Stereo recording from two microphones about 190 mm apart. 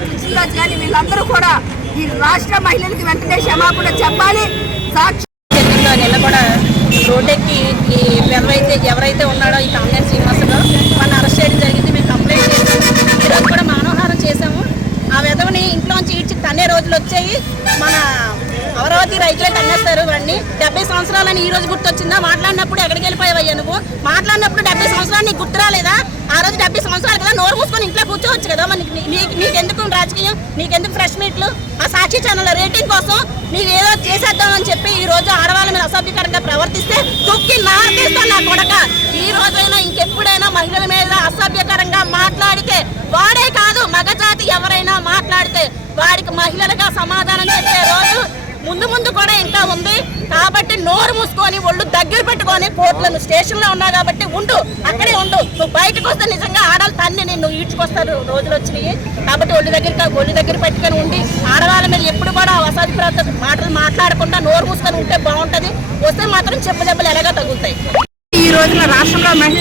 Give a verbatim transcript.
కానీ వీళ్ళందరూ కూడా ఈ రాష్ట్ర మహిళలకు వెంటనే క్షమాపణ చెప్పాలి. సాక్షి నిన్న కూడా రోడ్డెక్కి ఎవరైతే ఎవరైతే ఉన్నాడో ఈ కామినేని శ్రీనివాసరావు వాళ్ళని అరెస్ట్ చేయడం జరిగింది. మేము కంప్లైంట్ చేసాము. ఈరోజు కూడా మానవహారం చేసాము. ఆ విధవని ఇంట్లోంచి ఈడ్చి తన్నే రోజులు వచ్చాయి. మన అమరావతి రైతులే తన్నేస్తారు వాడిని. డెబ్బై సంవత్సరాలని ఈ రోజు గుర్తొచ్చిందా? మాట్లాడినప్పుడు ఎక్కడికి వెళ్ళిపోయావయ్యా నువ్వు? మాట్లాడినప్పుడు డెబ్బై సంవత్సరాలు నీకు గుర్తు రాలేదా? ఆ రోజు డెబ్బై సంవత్సరాలు కదా, నోరు మూసుకొని ఇంట్లో కూర్చోవచ్చు కదా. మనకి నీకెందుకు రాజకీయం, నీకెందుకు ప్రెస్ మీట్లు? ఆ సాక్షి ఛానల్ రేటింగ్ కోసం నీకు ఏదో చేసేద్దామని చెప్పి ఈ రోజు ఆడవాళ్ళ మీద అసభ్యకరంగా ప్రవర్తిస్తే తొక్కి నాకేస్తా నా కొడక. ఈ రోజైనా ఇంకెప్పుడైనా మహిళల మీద అసభ్యకరంగా మాట్లాడితే, వాడే కాదు మగజాతి ఎవరైనా మాట్లాడితే వాడికి మహిళలుగా సమాధానం చెప్పే రోజు ముందు ముందు కూడా ఇంకా ఉంది. కాబట్టి నోరు మూసుకొని ఒళ్ళు దగ్గర పెట్టుకొని కోర్టులను స్టేషన్లో ఉన్నావు కాబట్టి ఉండు, అక్కడే ఉండు. నువ్వు బయటకు వస్తే నిజంగా ఆడవాళ్ళు తన్ని నిన్ను ఈడ్చుకొస్తారు రోజులు వచ్చినాయి. కాబట్టి ఒళ్ళు దగ్గర ఒళ్ళు దగ్గర పెట్టుకొని ఉండి ఆడవాళ్ళ మీద ఎప్పుడు కూడా అసభ్యప్రత మాటలు మాట్లాడకుండా నోరు మూసుకొని ఉంటే బాగుంటుంది. వస్తే మాత్రం చెప్పు దెబ్బలు ఎలాగా తగులుతాయి. ఈ రోజున రాష్ట్రంలో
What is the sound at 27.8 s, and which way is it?
Speech, 15° right (ahead or behind).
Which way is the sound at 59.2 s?
15° right (ahead or behind).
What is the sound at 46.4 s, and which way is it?
Vehicle, 15° right (ahead or behind).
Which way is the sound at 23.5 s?
15° right (ahead or behind).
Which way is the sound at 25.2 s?
15° right (ahead or behind).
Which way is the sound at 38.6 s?
15° right (ahead or behind).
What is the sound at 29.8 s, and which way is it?
Speech, 15° right (ahead or behind).